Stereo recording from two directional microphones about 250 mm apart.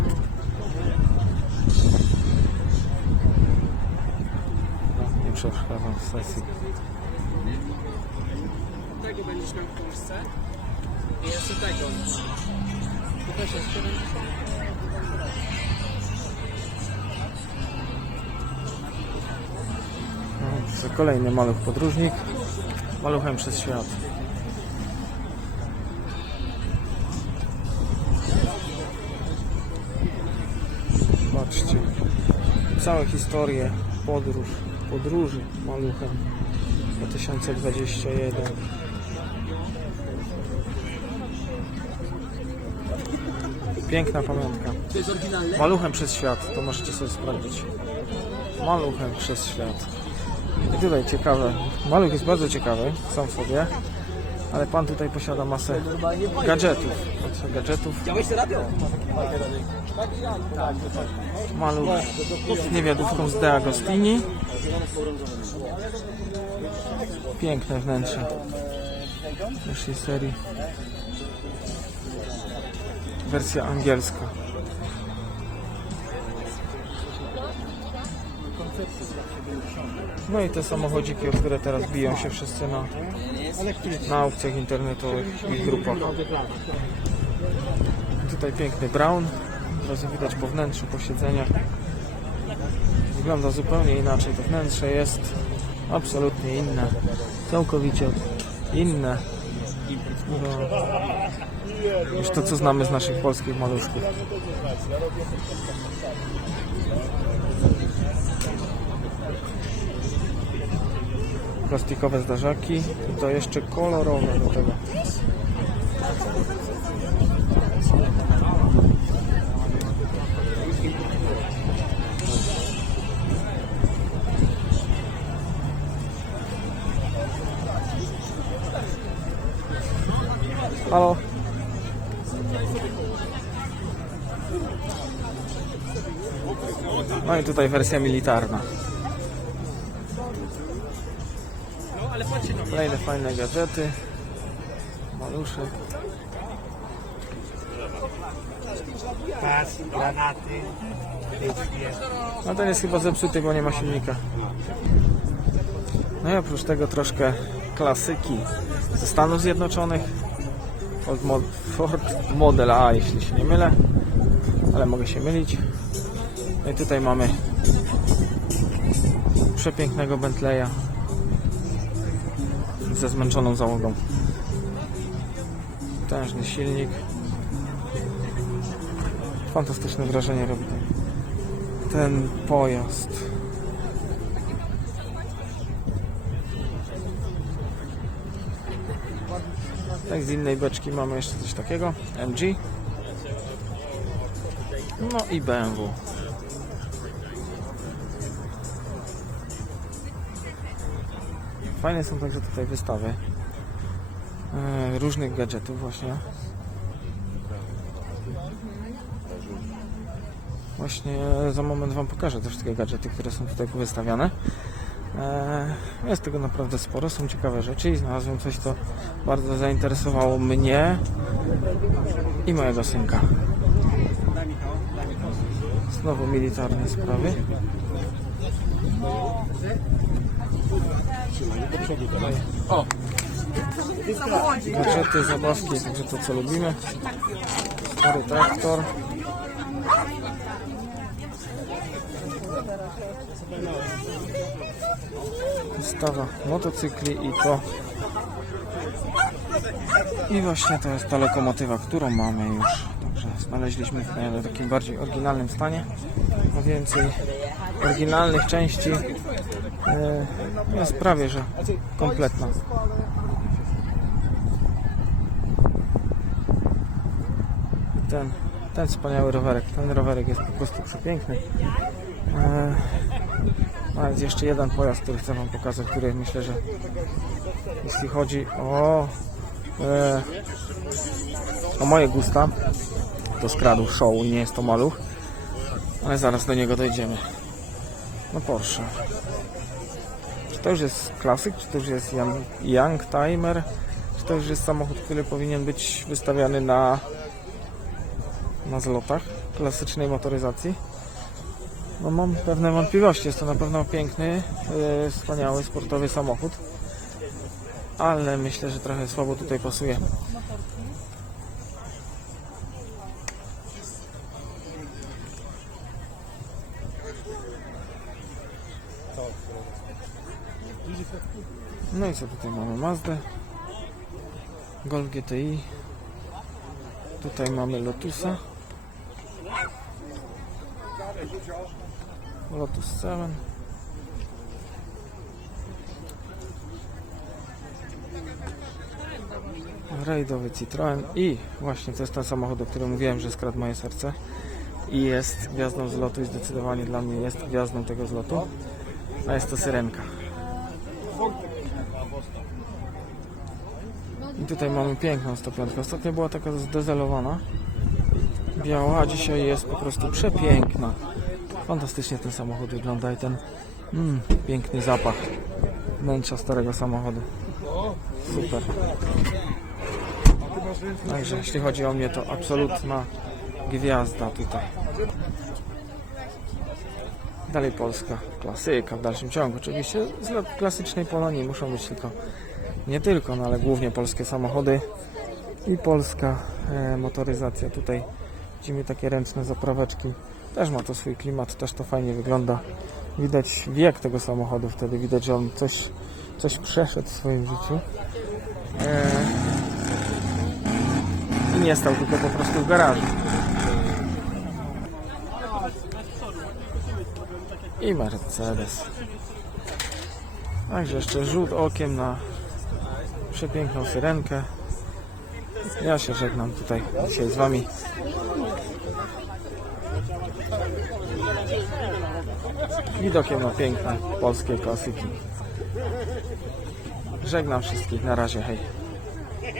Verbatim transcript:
Muszę przeszkadzam w sesji. Tego będziesz na Polsce i jeszcze tego. To też jest no, kolejny maluch podróżnik. Maluchem przez świat. Patrzcie. Całe historie podróż, podróży maluchem dwa tysiące dwudziesty pierwszy. Piękna pamiątka. Maluchem przez świat, to możecie sobie sprawdzić. Maluchem przez świat. I tutaj ciekawe. Maluch jest bardzo ciekawy, sam w sobie. Ale pan tutaj posiada masę gadżetów. gadżetów. Maluch z niewiadówką z De Agostini. Piękne wnętrze naszej serii. Wersja angielska. No i te samochodziki, o które teraz biją się wszyscy na, na aukcjach internetowych i grupach. Tutaj piękny Brown. Teraz widać po wnętrzu, po siedzeniach. Wygląda zupełnie inaczej. To wnętrze jest absolutnie inne. Całkowicie inne. No, niż to, co znamy z naszych polskich maluszków. Plastikowe zdarzaki i to jeszcze kolorowe do tego. Halo. No i tutaj wersja militarna. Kolejne fajne gadżety. Maluszek. No ten jest chyba zepsuty, bo nie ma silnika. No i oprócz tego troszkę klasyki ze Stanów Zjednoczonych. Ford Model A, jeśli się nie mylę, ale mogę się mylić. No i tutaj mamy przepięknego Bentleya ze zmęczoną załogą. Potężny silnik. Fantastyczne wrażenie robi ten pojazd. Tak, z innej beczki mamy jeszcze coś takiego. M G. No i B M W. Fajne są także tutaj wystawy e, różnych gadżetów właśnie. Właśnie za moment wam pokażę te wszystkie gadżety, które są tutaj powystawiane. Jest tego naprawdę sporo, są ciekawe rzeczy i znalazłem coś, co bardzo zainteresowało mnie i mojego synka. Znowu militarne sprawy. O! Gadżety, zabawki, także to co lubimy. Stary traktor. Wystawa motocykli i to. I właśnie to jest ta lokomotywa, którą mamy już. Także znaleźliśmy w takim bardziej oryginalnym stanie. A więcej oryginalnych części jest prawie że kompletna. Ten, ten wspaniały rowerek. Ten rowerek jest po prostu przepiękny. A jest jeszcze jeden pojazd, który chcę Wam pokazać, który myślę, że jeśli chodzi o, e, o moje gusta, to skradł show, nie jest to maluch, ale zaraz do niego dojdziemy. No Porsche. Czy to już jest klasyk, czy to już jest young, young timer, czy to już jest samochód, który powinien być wystawiany na, na zlotach klasycznej motoryzacji? No mam pewne wątpliwości, jest to na pewno piękny, yy, wspaniały, sportowy samochód, ale myślę, że trochę słabo tutaj pasuje. No i co tutaj mamy? Mazdę, Golf G T I, tutaj mamy Lotusa. Lotus siedem. Rajdowy Citroen i właśnie to jest ten samochód, o którym mówiłem, że skradł moje serce i jest gwiazdą zlotu i zdecydowanie dla mnie jest gwiazdą tego zlotu, a jest to Syrenka. I tutaj mamy piękną sto pięć. Ostatnio była taka zdezelowana, biała, a dzisiaj jest po prostu przepiękna. Fantastycznie ten samochód wygląda i ten mm, piękny zapach wnętrza starego samochodu. Super. Także jeśli chodzi o mnie, to absolutna gwiazda tutaj. Dalej Polska klasyka w dalszym ciągu. Oczywiście z klasycznej Polonii muszą być tylko, nie tylko, no ale głównie polskie samochody i polska e, motoryzacja. Tutaj widzimy takie ręczne zapraweczki. Też ma to swój klimat, też to fajnie wygląda. Widać wiek tego samochodu, wtedy widać, że on coś, coś przeszedł w swoim życiu. Eee, I nie stał tylko po prostu w garażu. I Mercedes. Także jeszcze rzut okiem na przepiękną Syrenkę. Ja się żegnam tutaj dzisiaj z Wami. Widokiem na piękne polskie klasyki. Żegnam wszystkich, na razie, hej.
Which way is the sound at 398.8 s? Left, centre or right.
Centre.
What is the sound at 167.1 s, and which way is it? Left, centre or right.
Speech, centre.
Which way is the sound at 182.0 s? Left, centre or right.
Centre.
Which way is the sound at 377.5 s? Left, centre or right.
Centre.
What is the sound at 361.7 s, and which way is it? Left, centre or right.
Speech, centre.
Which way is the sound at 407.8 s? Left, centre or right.
Centre.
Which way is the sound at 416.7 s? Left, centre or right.
Centre.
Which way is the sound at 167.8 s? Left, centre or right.
Right.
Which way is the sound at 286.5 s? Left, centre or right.
Centre.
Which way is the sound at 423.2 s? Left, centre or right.
Centre.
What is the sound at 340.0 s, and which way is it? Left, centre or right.
Speech, centre.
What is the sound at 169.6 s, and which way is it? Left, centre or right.
Speech, centre.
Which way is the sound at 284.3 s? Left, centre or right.
Centre.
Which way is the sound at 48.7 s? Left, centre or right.
Centre.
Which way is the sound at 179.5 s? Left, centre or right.
Centre.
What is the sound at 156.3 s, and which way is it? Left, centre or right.
Speech, centre.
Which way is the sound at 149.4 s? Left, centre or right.
Right.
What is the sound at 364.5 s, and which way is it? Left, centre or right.
Speech, centre.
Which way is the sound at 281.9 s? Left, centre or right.
Centre.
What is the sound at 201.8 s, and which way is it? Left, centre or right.
Speech, centre.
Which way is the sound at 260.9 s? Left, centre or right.
Centre.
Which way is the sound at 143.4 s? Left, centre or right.
Centre.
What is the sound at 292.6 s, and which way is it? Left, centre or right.
Speech, centre.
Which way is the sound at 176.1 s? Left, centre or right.
Centre.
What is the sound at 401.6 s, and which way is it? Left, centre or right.
Speech, centre.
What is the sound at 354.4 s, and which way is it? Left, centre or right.
Speech, centre.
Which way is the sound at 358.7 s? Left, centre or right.
Centre.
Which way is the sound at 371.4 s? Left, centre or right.
Centre.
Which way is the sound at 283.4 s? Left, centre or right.
Centre.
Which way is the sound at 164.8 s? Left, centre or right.
Centre.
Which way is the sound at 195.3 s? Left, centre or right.
Centre.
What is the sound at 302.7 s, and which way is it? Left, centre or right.
Speech, centre.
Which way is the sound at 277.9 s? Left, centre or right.
Centre.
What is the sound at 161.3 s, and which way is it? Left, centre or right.
Speech, centre.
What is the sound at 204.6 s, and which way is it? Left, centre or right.
A man's voice, centre.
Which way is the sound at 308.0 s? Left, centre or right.
Centre.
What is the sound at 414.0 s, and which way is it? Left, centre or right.
A man's voice, centre.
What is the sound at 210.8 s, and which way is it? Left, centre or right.
A man's voice, centre.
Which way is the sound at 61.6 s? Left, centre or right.
Centre.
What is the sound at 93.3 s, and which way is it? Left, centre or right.
Speech, centre.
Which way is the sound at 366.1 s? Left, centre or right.
Centre.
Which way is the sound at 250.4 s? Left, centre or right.
Centre.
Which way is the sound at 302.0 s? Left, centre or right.
Centre.